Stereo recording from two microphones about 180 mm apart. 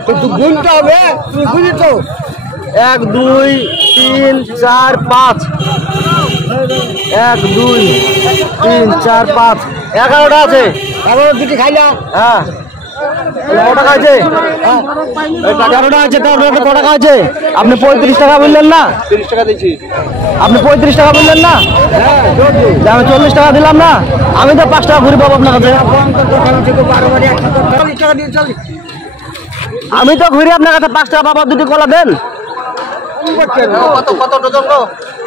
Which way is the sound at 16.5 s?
30° right (ahead or behind).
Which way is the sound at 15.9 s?
50° right (ahead or behind).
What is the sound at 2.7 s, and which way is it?
Speech, 25° left (ahead or behind).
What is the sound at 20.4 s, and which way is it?
A man's voice, 10° right (ahead or behind).